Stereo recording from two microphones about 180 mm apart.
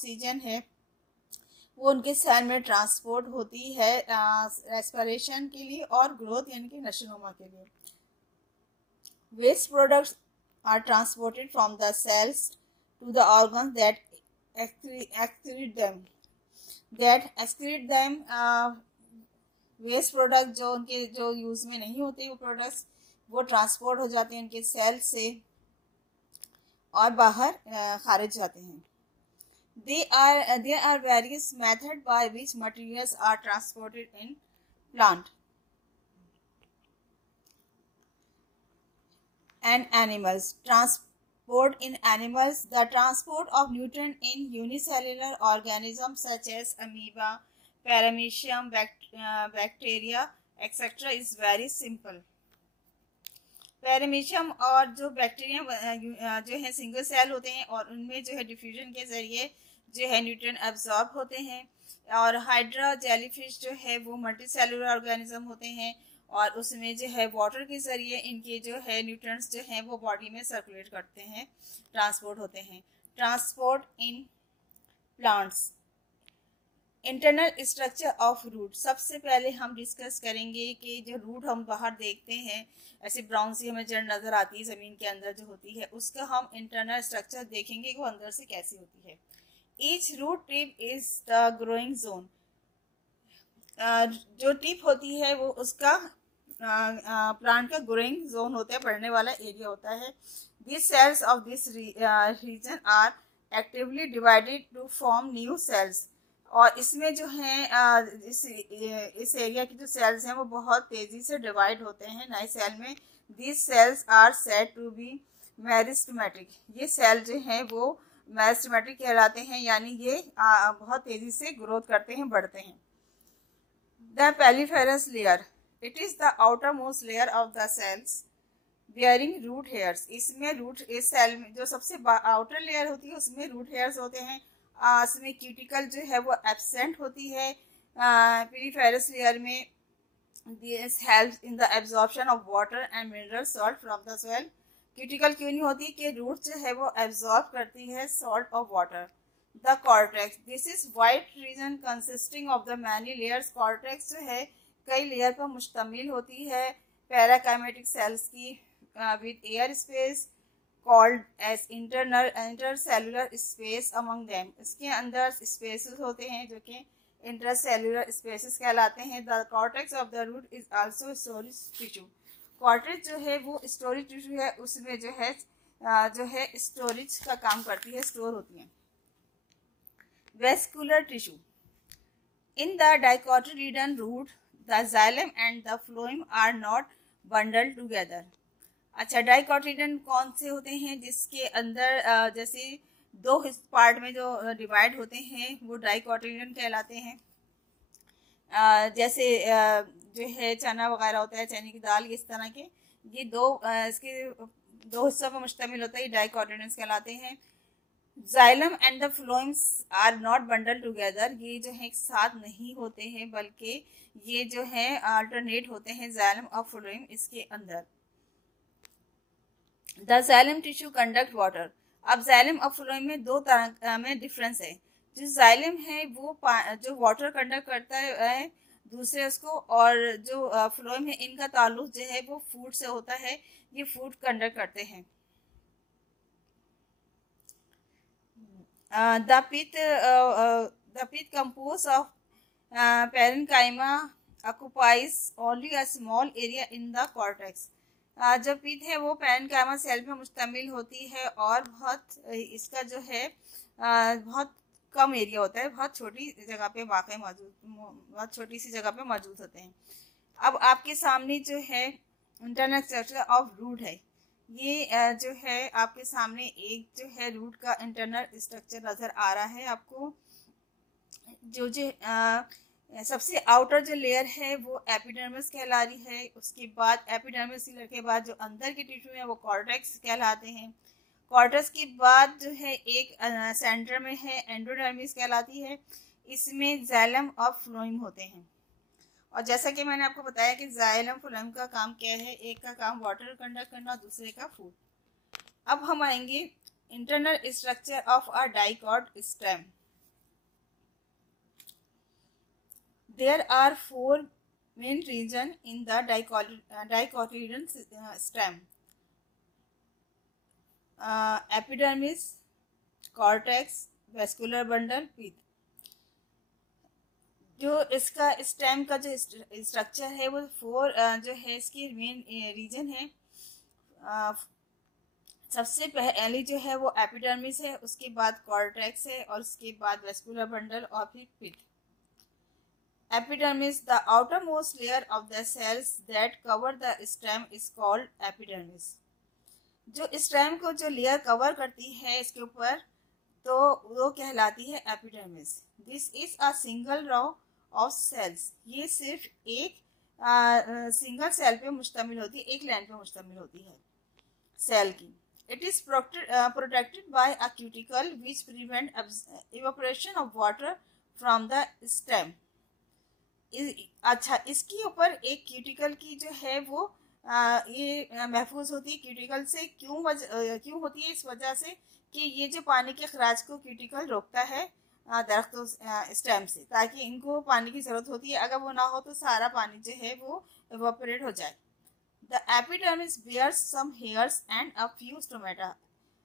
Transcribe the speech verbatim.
Oxygen है वो उनके सेल में ट्रांसपोर्ट होती है रेस्पिरेशन के लिए और ग्रोथ यानी कि नशोनुमा के लिए। Waste products are transported from the sales to the organs that excrete them that excrete them waste product जो उनके जो यूज़ में नहीं होते वो प्रोडक्ट्स वो ट्रांसपोर्ट हो जाते हैं उनके सेल से और बाहर खारिज जाते हैं। They are there are various methods by which materials are transported in plant and animals. Transport in animals. The transport of nutrient in unicellular organisms such as amoeba, paramecium, bact uh, bacteria, et cetera is very simple. Paramecium और जो bacteria जो है single cell होते हैं और उनमें जो है डिफ्यूजन के ज़रिए जो है न्यूट्रिएंट एब्जॉर्ब होते हैं। और हाइड्रा जेलीफिश जो है वो मल्टी सेलुलर ऑर्गेनिज्म होते हैं और उसमें जो है वाटर के ज़रिए इनके जो है न्यूट्रिएंट्स जो हैं वो बॉडी में सर्कुलेट करते हैं, ट्रांसपोर्ट होते हैं। Transport in plants. Internal structure of root. सबसे पहले हम डिस्कस करेंगे कि जो रूट हम बाहर देखते हैं ऐसे ब्राउन सी हमें जड़ नज़र आती है ज़मीन के अंदर जो होती है, उसका हम इंटरनल स्ट्रक्चर देखेंगे कि वो अंदर से कैसी होती है। Each root tip is the growing zone. जो टिप होती है वो उसका प्लांट का ग्रोइंग जोन होता है, बढ़ने वाला एरिया होता है। This sales of this reason are actively divided to form new sales. और इसमें जो है इस इस एरिया की जो सेल्स हैं वो बहुत तेज़ी से डिवाइड होते हैं नए सेल में। This sales are said to be meristematic. ये सेल जो हैं वो मेरिस्टेमेटिक कहलाते हैं, यानी ये आ, बहुत तेज़ी से ग्रोथ करते हैं, बढ़ते हैं। The पेलिफेरस layer. It is the outer most layer of the sales bearing root hairs. इसमें रूट इस सेल में जो सबसे आउटर लेयर होती है उसमें रूट हेयर्स होते हैं। इसमें क्यूटिकल जो है वो एब्सेंट होती है। पेरिफेरस लेयर में this helps in the absorption of water and mineral salt from the soil. Cuticle क्यों नहीं होती कि रूट जो है वो एब्जॉर्ब करती है salt of water. The cortex. This is white reason consisting of the many layers. Cortex जो है कई लेयर पर मुश्तमिल होती है पैराकाइमेटिक सेल्स की with air space called as internal intercellular space among them. इसके अंदर स्पेसेस होते हैं जो कि इंटरसेलुलर स्पेसेस कहलाते हैं। The cortex of the root is also storage tissue. Cortex जो है वो स्टोरेज टिश्यू है, उसमें जो है जो है स्टोरेज का काम करती है, स्टोर होती है। Vascular tissue. In the डाइकोटिलीडन root the xylem and the phloem are not bundled together. अच्छा, डाइकोटिलीडन कौन से होते हैं जिसके अंदर जैसे दो पार्ट में जो डिवाइड होते हैं वो डाइकोटिलीडन कहलाते हैं। जैसे जो है चना वगैरह होता है, चने की दाल, इस तरह के ये दो इसके दो हिस्सों पर मुश्तमिल होता है, ये डाइकोटिलीडन कहलाते हैं। Xylem and the phloems are not bundle together, ये जो है एक साथ नहीं होते हैं बल्कि ये जो है अल्टरनेट होते हैं जाइलम और फ्लोएम इसके अंदर। The xylem tissue conduct water, अब जाइलम और फ्लोएम में दो तरह में डिफरेंस है। जो जाइलम है वो जो वाटर कंडक्ट करता है दूसरे उसको, और जो फ्लोएम है इनका ताल्लुक जो है वो फूड से होता है, ये फूड कंडक्ट करते हैं। The pith the pith compose of parenchyma occupies only a small area in the cortex, जो पिथ है वो पैरेन्काइमा सेल पे मुश्तमिल होती है और बहुत इसका जो है बहुत कम एरिया होता है, बहुत छोटी जगह पे वाक़ई मौजूद बहुत छोटी सी जगह पे मौजूद होते हैं। अब आपके सामने जो है इंटरनल स्ट्रक्चर ऑफ रूट है, ये जो है आपके सामने एक जो है रूट का इंटरनल स्ट्रक्चर नज़र आ रहा है आपको। जो जो आ, सबसे आउटर जो लेयर है वो एपिडर्मिस कहला रही है, उसके बाद एपिडर्मिस लेयर के बाद जो अंदर के टिश्यू है वो कॉर्टेक्स कहलाते हैं। कॉर्टेक्स के बाद जो है एक सेंटर में है एंडोडर्मिस कहलाती है, इसमें जाइलम और फ्लोएम होते हैं। और जैसा कि मैंने आपको बताया कि जाइलम फ्लोएम का काम क्या है, एक का काम वाटर कंडक्ट करना, दूसरे का फूड। अब हम आएंगे internal structure of a dicot stem. There are four main reason in the dicotyledon stem, epidermis, cortex, vascular bundle, पिथ। जो इसका स्टेम का जो स्ट्रक्चर है वो फोर जो है इसकी मेन रीजन है। सबसे पहली जो है वो एपिडर्मिस है, उसके बाद कॉर्टेक्स है और उसके बाद वेस्कुलर बंडल और फिर पिथ। Epidermis, the outer most layer of the sales that cover the stem is called epidermis. जो स्टेम को जो लेयर कवर करती है इसके ऊपर तो वो कहलाती है epidermis. This is a single raw of sales, ये सिर्फ एक सिंगल सेल पे मुश्तमिल होती है, एक लाइन पे मुश्तमिल होती है सेल की। It is protected by a cuticle which prevent evaporation of water from the stem. अच्छा, इसके ऊपर एक क्यूटिकल की जो है वो आ, ये महफूज होती है क्यूटिकल से। क्यों वज, क्यों होती है? इस वजह से कि ये जो पानी के खराज को क्यूटिकल रोकता है दरख्तों स्टेम से, ताकि इनको पानी की ज़रूरत होती है, अगर वो ना हो तो सारा पानी जो है वो इवेपोरेट हो जाए। The epidermis bears some hairs and a few stomata.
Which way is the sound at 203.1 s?
5° left (ahead or behind).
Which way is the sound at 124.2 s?
5° left (ahead or behind).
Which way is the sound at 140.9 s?
60° left (ahead or behind).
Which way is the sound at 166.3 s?
10° left (ahead or behind).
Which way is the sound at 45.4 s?
30° right (ahead or behind).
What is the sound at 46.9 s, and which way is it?
Speech, 10° left (ahead or behind).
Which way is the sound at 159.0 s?
55° left (ahead or behind).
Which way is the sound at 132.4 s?
10° left (ahead or behind).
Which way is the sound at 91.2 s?
10° left (ahead or behind).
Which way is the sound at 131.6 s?
55° left (ahead or behind).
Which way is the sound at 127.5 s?
15° left (ahead or behind).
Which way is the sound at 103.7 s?
10° left (ahead or behind).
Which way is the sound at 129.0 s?
60° left (ahead or behind).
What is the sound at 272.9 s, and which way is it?
A woman's voice, 15° left (ahead or behind).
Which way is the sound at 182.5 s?
5° left (ahead or behind).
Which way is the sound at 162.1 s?
50° left (ahead or behind).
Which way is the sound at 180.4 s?
10° left (ahead or behind).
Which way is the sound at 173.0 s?
10° left (ahead or behind).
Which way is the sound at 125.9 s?
80° left.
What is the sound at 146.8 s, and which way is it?
A woman's voice, 10° left (ahead or behind).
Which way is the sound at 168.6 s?
50° left (ahead or behind).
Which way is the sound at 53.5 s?
10° left (ahead or behind).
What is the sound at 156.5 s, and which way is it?
A woman's voice, 50° left (ahead or behind).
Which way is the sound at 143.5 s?
10° left (ahead or behind).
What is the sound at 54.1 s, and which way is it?
A woman's voice, 10° left (ahead or behind).